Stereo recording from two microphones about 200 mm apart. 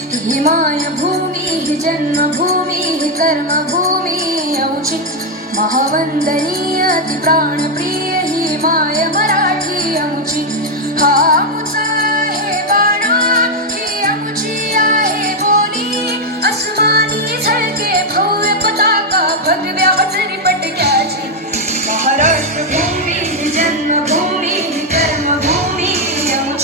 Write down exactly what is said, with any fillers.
ही मायभूमी ही जन्मभूमी ही कर्मभूमी औचित महावंदनीय ती प्राणप्रिय ही माय मराठी आमची. हा आमचा आहे बाणा ही आमची आहे बोली अस्मानी झळके भव्य पताका भगव्या वचनी पटक्याची. महाराष्ट्र भूमी ही जन्मभूमी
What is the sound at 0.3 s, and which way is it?
Music, 40° right (ahead or behind).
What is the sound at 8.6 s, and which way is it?
Music, 45° right (ahead or behind).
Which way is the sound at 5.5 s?
45° right (ahead or behind).